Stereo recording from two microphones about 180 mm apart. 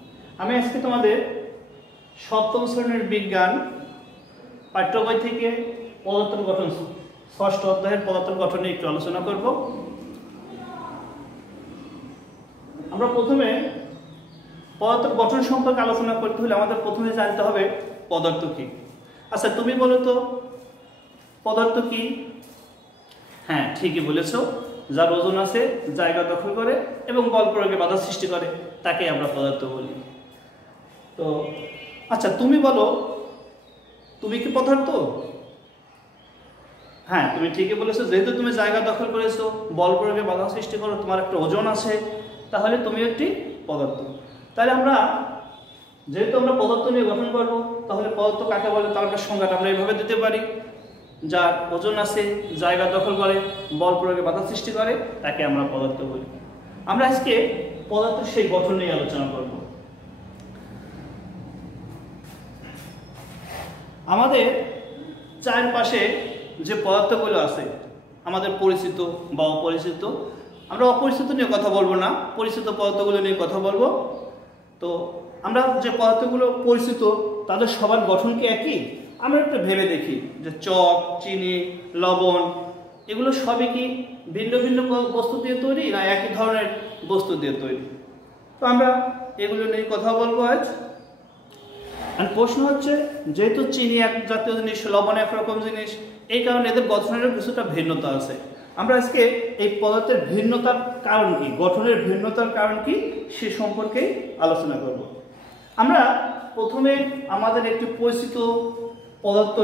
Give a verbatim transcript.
আমি আজকে তোমাদের সপ্তম শ্রেণীর বিজ্ঞান পাঠ্য বই থেকে পদার্থের গঠন ষষ্ঠ অধ্যায়ের পদার্থের গঠন নিয়ে একটু আলোচনা করব। আমরা প্রথমে পদার্থের গঠন সম্পর্কে আলোচনা করতে হলে আমাদের প্রথমে জানতে হবে পদার্থ কি। আচ্ছা তুমি বলো তো পদার্থ কি? হ্যাঁ ঠিকই বলেছ, যার ওজন আছে, জায়গা দখল করে এবং বল প্রয়োগে বাধা সৃষ্টি করে তাকে আমরা পদার্থ বলি। তো আচ্ছা তুমি বলো তুমি কি পদার্থ? হ্যাঁ তুমি ঠিকই বলেছো, যেহেতু তুমি জায়গা দখল করেছো, বল প্রয়োগে বাধা সৃষ্টি করো, তোমার একটা ওজন আছে, তাহলে তুমি একটি পদার্থ। তাহলে আমরা যেহেতু আমরা পদার্থ নিয়ে গঠন করবো, তাহলে পদার্থ কাকে বলে তার একটা সংজ্ঞাটা আমরা এইভাবে দিতে পারি, যার ওজন আছে, জায়গা দখল করে, বল প্রয়োগে বাধা সৃষ্টি করে তাকে আমরা পদার্থ বলি। আমরা আজকে পদার্থের সেই গঠন নিয়ে আলোচনা করব। আমাদের চারপাশে যে পদার্থগুলো আছে আমাদের পরিচিত বা অপরিচিত, আমরা অপরিচিত নিয়ে কথা বলবো না, পরিচিত পদার্থগুলো নিয়ে কথা বলবো। তো আমরা যে পদার্থগুলো পরিচিত তাদের সবার গঠন কি একই? আমরা একটু ভেবে দেখি যে চক, চিনি, লবণ এগুলো সবই কি ভিন্ন ভিন্ন বস্তু দিয়ে তৈরি না একই ধরনের বস্তু দিয়ে তৈরি? তো আমরা এগুলো নিয়ে কথা বলবো আজ। আর প্রশ্ন হচ্ছে, যেহেতু চিনি এক জাতীয় জিনিস, লবণ একরকম জিনিস, এই কারণে এদের গঠনেরও কিছুটা ভিন্নতা আছে। আমরা আজকে এই পদার্থের ভিন্নতার কারণ কি, গঠনের ভিন্নতার কারণ কি সে সম্পর্কে আলোচনা করব। আমরা প্রথমে আমাদের একটি পরিচিত পদার্থ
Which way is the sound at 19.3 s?
Centre (ahead or behind).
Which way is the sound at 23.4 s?
Centre (ahead or behind).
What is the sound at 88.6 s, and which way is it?
A man's voice, 15° left (ahead or behind).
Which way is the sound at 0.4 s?
5° left (ahead or behind).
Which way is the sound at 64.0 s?
35° left (ahead or behind).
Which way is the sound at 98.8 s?
15° left (ahead or behind).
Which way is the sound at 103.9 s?
20° left (ahead or behind).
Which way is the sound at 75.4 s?
Centre (ahead or behind).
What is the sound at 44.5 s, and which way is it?
A man's voice, centre (ahead or behind).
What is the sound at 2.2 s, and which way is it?
A man's voice, 5° left (ahead or behind).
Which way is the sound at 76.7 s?
20° left (ahead or behind).